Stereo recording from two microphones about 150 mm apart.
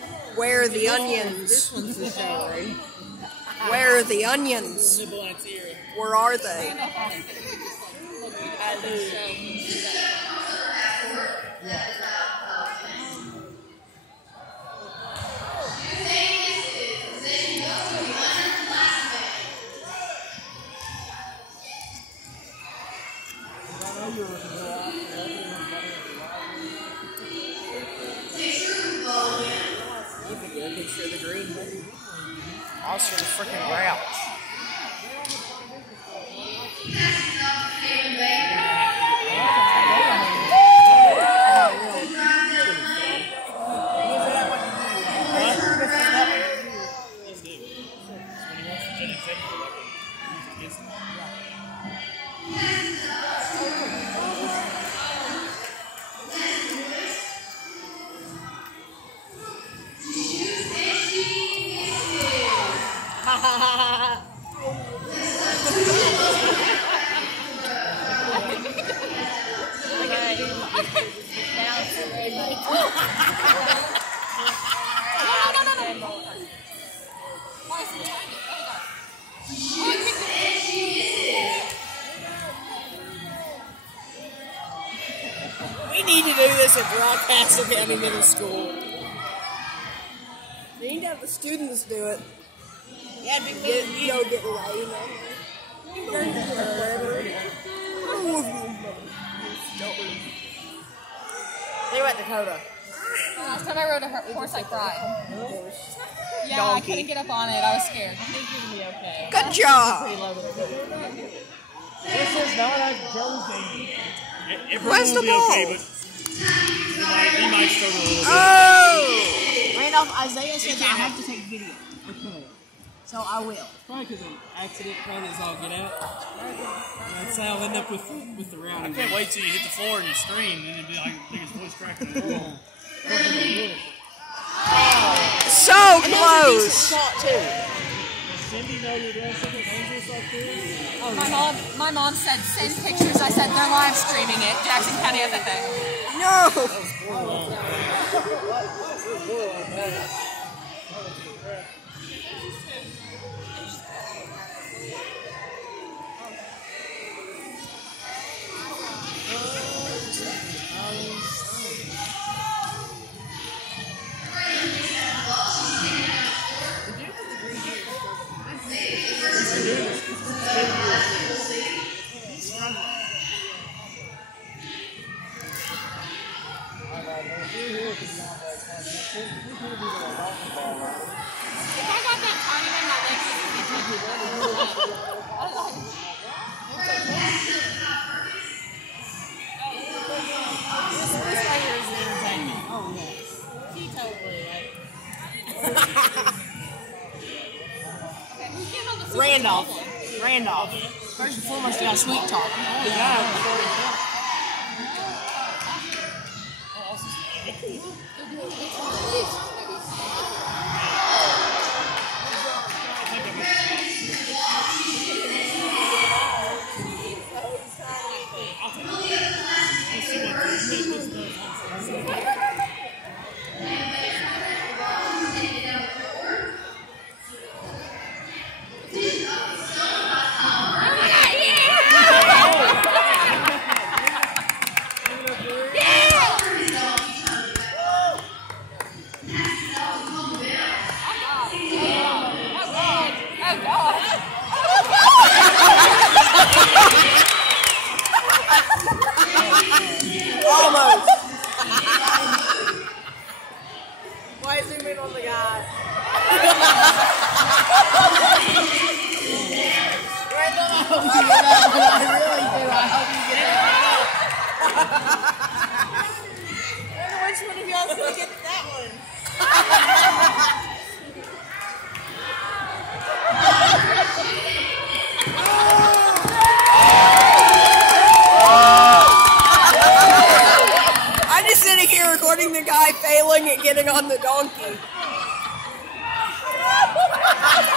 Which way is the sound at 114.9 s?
5° right (ahead or behind).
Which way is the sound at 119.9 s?
20° right (ahead or behind).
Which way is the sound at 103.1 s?
25° right (ahead or behind).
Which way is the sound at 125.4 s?
45° left (ahead or behind).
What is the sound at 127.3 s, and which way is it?
Speech, 45° left (ahead or behind).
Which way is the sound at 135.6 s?
Centre (ahead or behind).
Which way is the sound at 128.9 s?
45° right (ahead or behind).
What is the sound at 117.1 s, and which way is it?
Music, 60° right (ahead or behind).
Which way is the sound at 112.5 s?
35° left (ahead or behind).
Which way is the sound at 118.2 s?
5° right (ahead or behind).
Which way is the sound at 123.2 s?
5° left (ahead or behind).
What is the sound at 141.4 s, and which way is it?
Speech, 25° right (ahead or behind).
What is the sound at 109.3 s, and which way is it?
A woman's voice, 5° left (ahead or behind).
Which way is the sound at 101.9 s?
30° right (ahead or behind).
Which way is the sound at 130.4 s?
70° right (ahead or behind).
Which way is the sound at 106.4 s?
25° right (ahead or behind).